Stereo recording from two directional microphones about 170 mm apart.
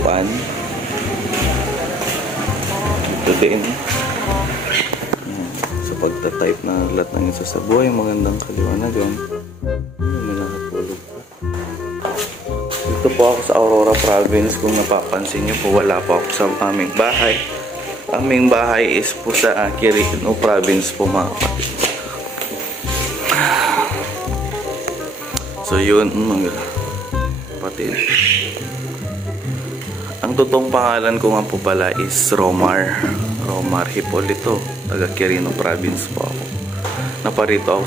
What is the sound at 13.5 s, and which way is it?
Speech, 10° right (ahead or behind).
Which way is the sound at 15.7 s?
Centre (ahead or behind).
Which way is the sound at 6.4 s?
55° left (ahead or behind).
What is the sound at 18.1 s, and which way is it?
Speech, centre (ahead or behind).